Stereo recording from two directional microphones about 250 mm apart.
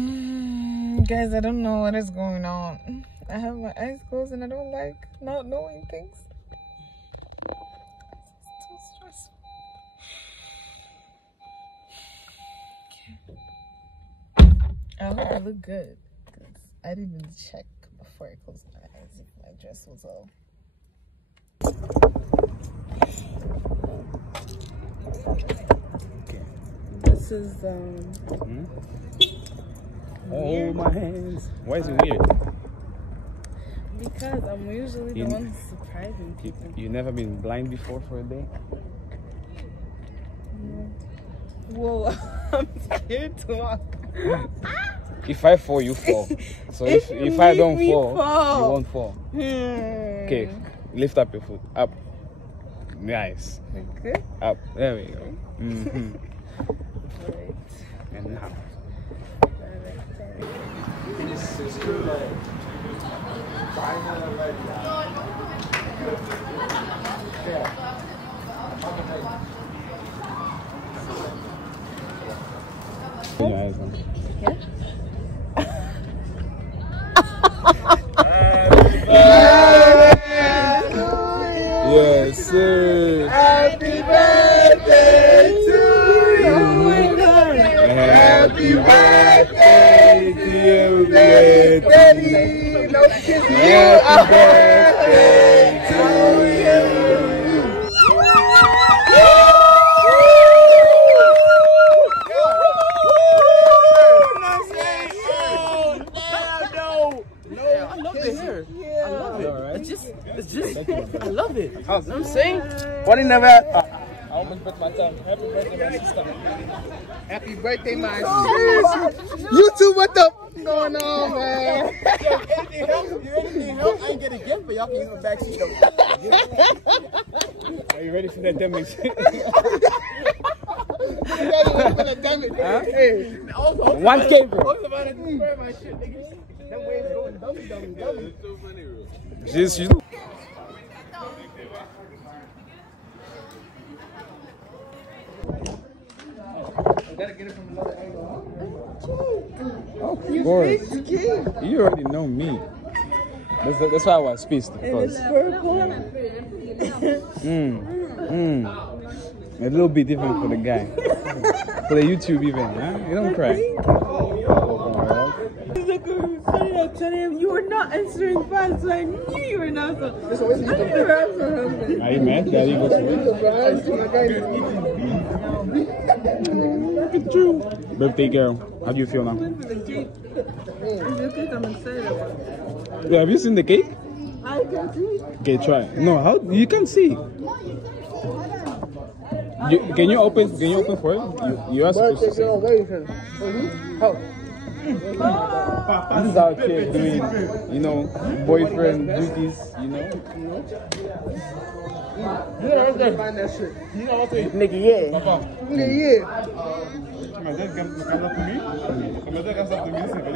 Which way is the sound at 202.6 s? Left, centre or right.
Right.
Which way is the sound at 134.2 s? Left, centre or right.
Centre.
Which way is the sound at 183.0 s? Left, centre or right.
Left.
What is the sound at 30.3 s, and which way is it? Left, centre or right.
Speech, centre.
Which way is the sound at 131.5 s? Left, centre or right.
Right.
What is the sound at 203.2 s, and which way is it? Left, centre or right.
Speech, centre.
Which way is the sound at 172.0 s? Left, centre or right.
Left.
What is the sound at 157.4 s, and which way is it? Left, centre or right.
Speech, centre.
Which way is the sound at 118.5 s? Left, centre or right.
Centre.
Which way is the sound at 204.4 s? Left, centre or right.
Centre.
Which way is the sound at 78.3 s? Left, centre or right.
Left.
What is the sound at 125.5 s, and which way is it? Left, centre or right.
Speech, left.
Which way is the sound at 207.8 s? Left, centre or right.
Right.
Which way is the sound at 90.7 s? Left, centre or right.
Right.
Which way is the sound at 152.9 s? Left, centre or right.
Right.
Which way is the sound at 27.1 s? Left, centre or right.
Centre.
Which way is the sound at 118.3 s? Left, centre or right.
Centre.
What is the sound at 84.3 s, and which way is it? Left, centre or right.
Battle cry, left.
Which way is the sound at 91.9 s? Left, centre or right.
Left.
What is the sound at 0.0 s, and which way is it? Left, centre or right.
Speech, centre.